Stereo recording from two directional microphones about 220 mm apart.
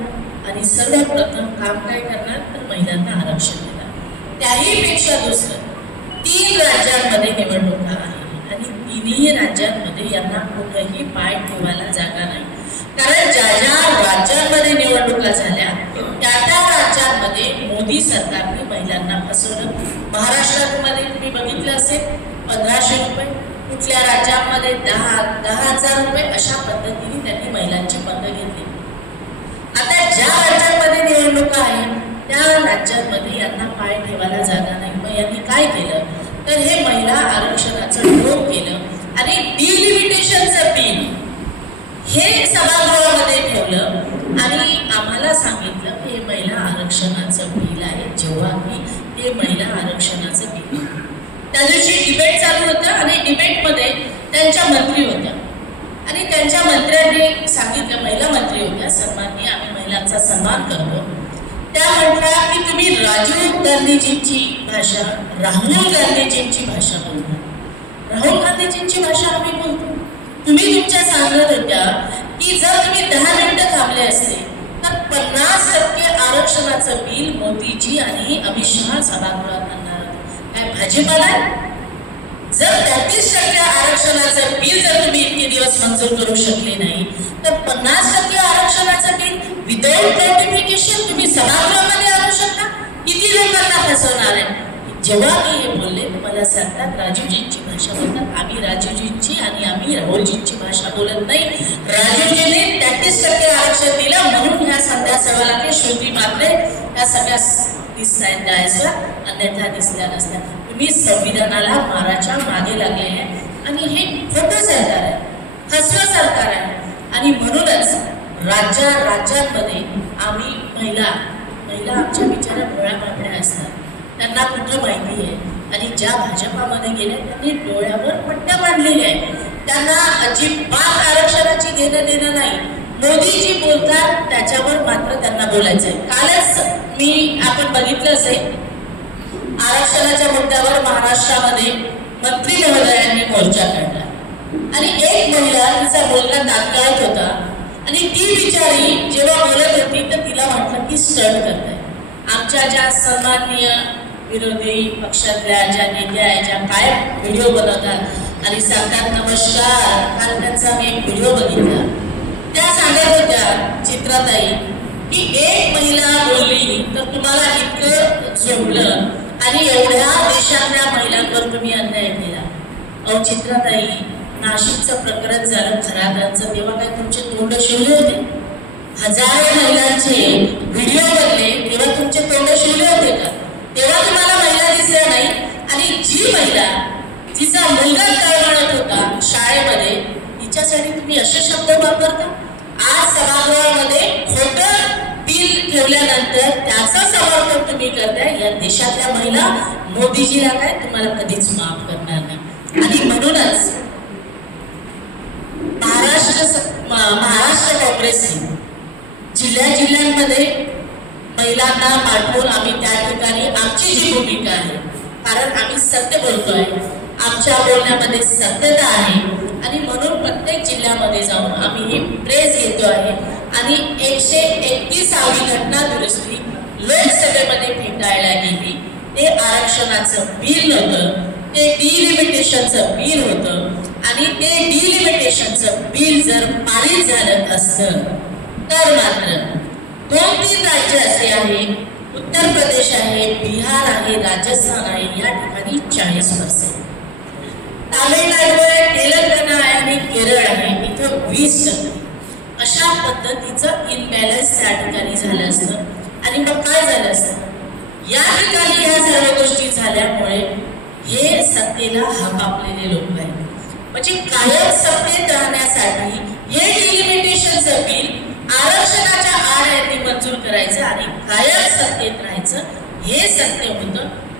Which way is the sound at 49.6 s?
55° right (ahead or behind).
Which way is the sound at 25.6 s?
60° right (ahead or behind).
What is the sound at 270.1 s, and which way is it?
A woman's voice, 60° right (ahead or behind).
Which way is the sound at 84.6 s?
60° right (ahead or behind).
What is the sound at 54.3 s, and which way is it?
Music, 55° right (ahead or behind).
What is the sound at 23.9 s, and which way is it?
Music, 60° right (ahead or behind).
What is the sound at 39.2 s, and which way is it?
Speech, 55° right (ahead or behind).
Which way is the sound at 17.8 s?
55° right (ahead or behind).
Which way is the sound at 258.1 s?
60° right (ahead or behind).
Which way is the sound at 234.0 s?
55° right (ahead or behind).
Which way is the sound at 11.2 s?
55° right (ahead or behind).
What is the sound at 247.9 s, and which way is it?
A woman's voice, 60° right (ahead or behind).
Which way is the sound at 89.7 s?
55° right (ahead or behind).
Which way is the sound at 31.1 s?
55° right (ahead or behind).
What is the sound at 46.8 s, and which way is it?
Music, 60° right (ahead or behind).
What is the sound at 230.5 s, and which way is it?
A woman's voice, 55° right (ahead or behind).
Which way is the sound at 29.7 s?
55° right (ahead or behind).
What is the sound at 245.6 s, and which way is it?
A woman's voice, 55° right (ahead or behind).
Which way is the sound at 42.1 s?
60° right (ahead or behind).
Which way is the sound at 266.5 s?
60° right (ahead or behind).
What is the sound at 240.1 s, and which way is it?
A woman's voice, 55° right (ahead or behind).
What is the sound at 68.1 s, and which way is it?
A woman's voice, 60° right (ahead or behind).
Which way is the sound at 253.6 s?
60° right (ahead or behind).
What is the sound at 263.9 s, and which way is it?
A woman's voice, 60° right (ahead or behind).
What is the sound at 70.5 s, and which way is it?
Speech, 60° right (ahead or behind).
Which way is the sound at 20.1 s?
55° right (ahead or behind).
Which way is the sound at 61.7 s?
60° right (ahead or behind).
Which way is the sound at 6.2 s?
55° right (ahead or behind).